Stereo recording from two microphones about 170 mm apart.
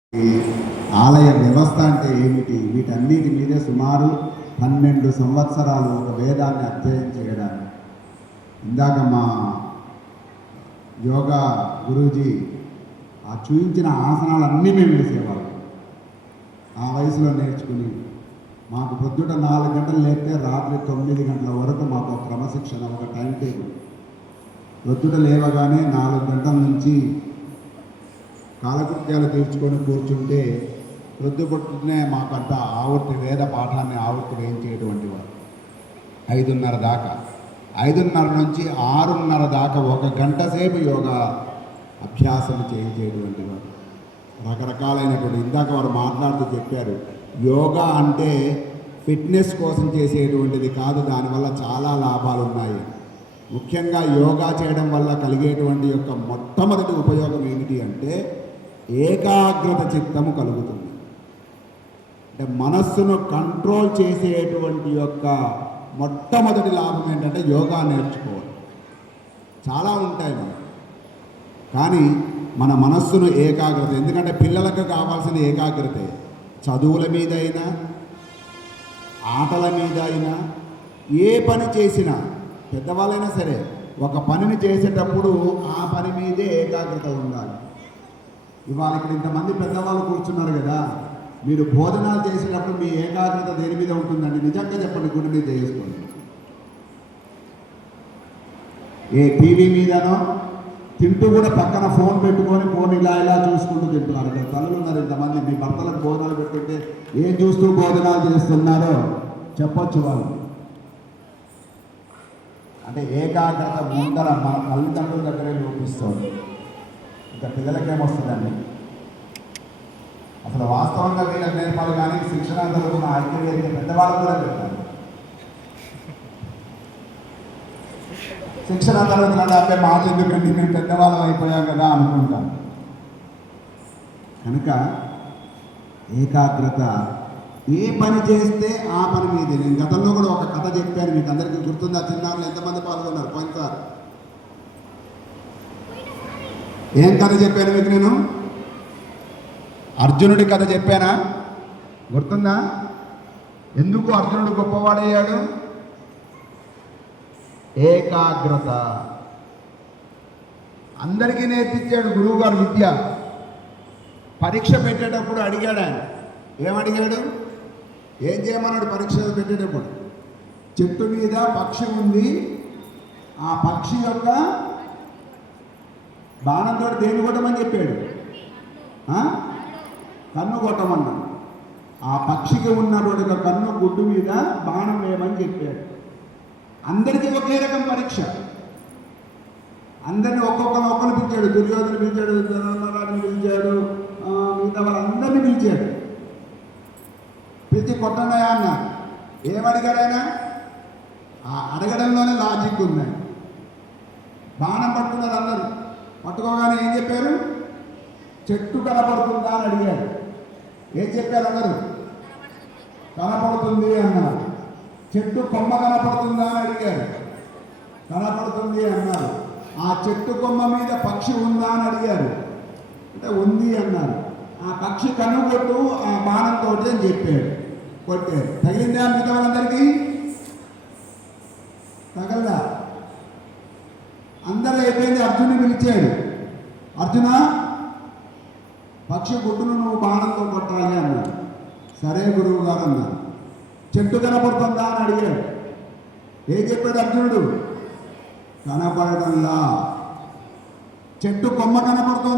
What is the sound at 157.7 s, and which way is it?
A man's voice, 30° right (ahead or behind).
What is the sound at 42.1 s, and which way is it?
A man's voice, 45° left (ahead or behind).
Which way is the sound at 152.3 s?
10° right (ahead or behind).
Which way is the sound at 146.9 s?
45° left (ahead or behind).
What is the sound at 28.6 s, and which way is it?
A man's voice, 45° left (ahead or behind).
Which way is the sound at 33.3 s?
50° left (ahead or behind).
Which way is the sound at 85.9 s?
55° left (ahead or behind).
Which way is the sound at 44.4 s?
45° left (ahead or behind).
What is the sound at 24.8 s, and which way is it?
A man's voice, 40° left (ahead or behind).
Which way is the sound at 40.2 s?
55° left (ahead or behind).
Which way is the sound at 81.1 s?
45° left (ahead or behind).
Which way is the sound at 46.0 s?
50° left (ahead or behind).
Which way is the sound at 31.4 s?
50° left (ahead or behind).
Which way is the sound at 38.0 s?
50° left (ahead or behind).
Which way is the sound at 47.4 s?
50° left (ahead or behind).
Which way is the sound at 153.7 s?
20° right (ahead or behind).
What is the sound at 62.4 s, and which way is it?
A man's voice, 50° left (ahead or behind).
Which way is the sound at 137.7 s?
40° left (ahead or behind).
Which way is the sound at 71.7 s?
50° left (ahead or behind).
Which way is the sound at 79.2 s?
45° left (ahead or behind).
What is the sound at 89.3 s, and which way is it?
Speech, 35° left (ahead or behind).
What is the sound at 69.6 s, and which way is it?
A man's voice, 50° left (ahead or behind).